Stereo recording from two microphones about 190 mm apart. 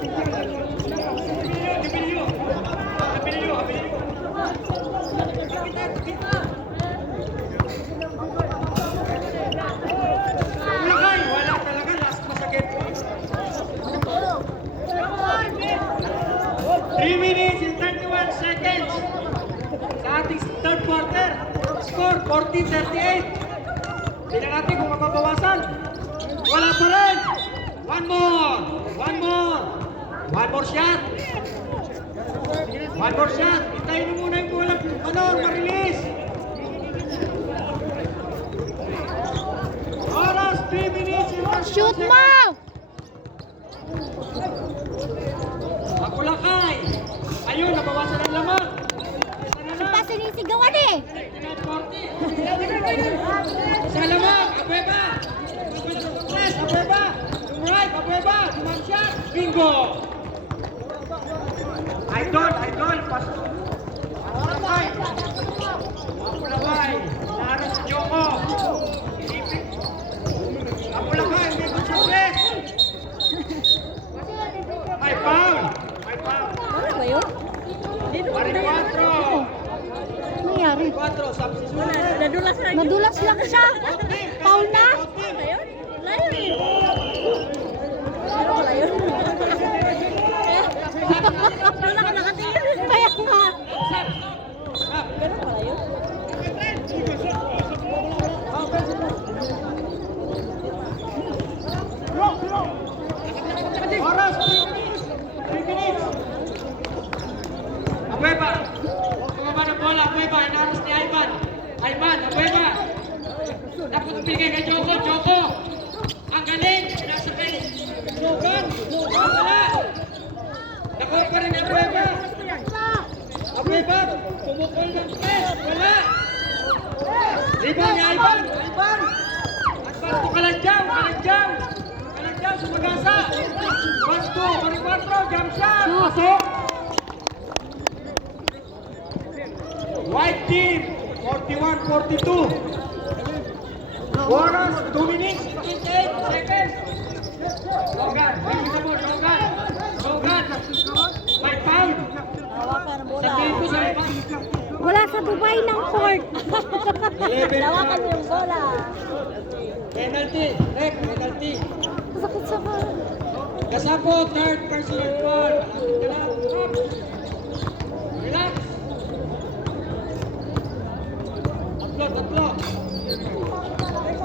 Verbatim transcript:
three minutes and thirty-one seconds. Sa ating third quarter, score forty thirty-eight. Tingnan natin kung mapabawasan. Wala pa rin. One more. One more. One more shot. One more shot. Hintayin mo muna yung bola. Ano, ma-release. Oras, three minutes. Shoot mo! Makulakay. Ayun, nabawasan ng lamang. Ano pa sinisigawan eh? Sa lamang, Abueva. Abueva. Right, Abueva. Dumang shot. Bingo. Idol, idol. Makulakay. Makulakay. Naano si Joko. Makulakay. May good success. May foul. May foul. Ano ba yun? Quatro. Nangyari? Quatro. Nadulas lang. Nadulas lang siya. Foul na? Ayun. Layo. Ano yun? Wala ka nakatingin. Kaya nga. Ganun pala yun? Oras. three minutes. Abueva. Tumaba ng bola. Abueva. Inaras ni Ivan. Ivan. Abueva. Dapat bigay kay Joko. Joko. Ang galing. Nasa kay Logan. Wala. Nakuha pa rin Abueva. Abueva. Pumukol ng press. Wala. Rebound ni Ivan. Ivan. Ivan to Kalanjaw. Kalanjaw. Kalanjaw. Sumagasa. one two. Maricuatro. Jump shot. Pasok. White team. forty-one forty-two. Oras. two minutes. eight seconds. Logan. Logan. Logan. Logan. May foul. Sabihin ko sa iba. Wala sa Dubai ng court. Lawakan mo yung bola. Penalty. Rek, penalty. Sakit sa bola. Kasapo, third personal foul. Relax. Tatlo, tatlo.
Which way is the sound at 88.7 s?
55° right (ahead or behind).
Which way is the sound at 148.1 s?
35° right (ahead or behind).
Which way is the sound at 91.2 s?
35° right (ahead or behind).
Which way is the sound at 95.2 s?
50° right (ahead or behind).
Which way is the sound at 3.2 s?
35° left (ahead or behind).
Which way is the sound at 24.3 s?
5° left (ahead or behind).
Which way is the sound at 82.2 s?
55° right (ahead or behind).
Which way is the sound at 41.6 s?
45° right (ahead or behind).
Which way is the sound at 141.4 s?
40° left (ahead or behind).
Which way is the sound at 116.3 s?
40° right (ahead or behind).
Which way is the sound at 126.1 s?
60° right (ahead or behind).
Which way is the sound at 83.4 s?
60° right (ahead or behind).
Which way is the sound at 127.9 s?
35° right (ahead or behind).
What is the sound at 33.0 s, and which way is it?
A man's voice, 40° left (ahead or behind).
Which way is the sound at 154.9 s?
40° left (ahead or behind).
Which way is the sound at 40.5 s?
45° left (ahead or behind).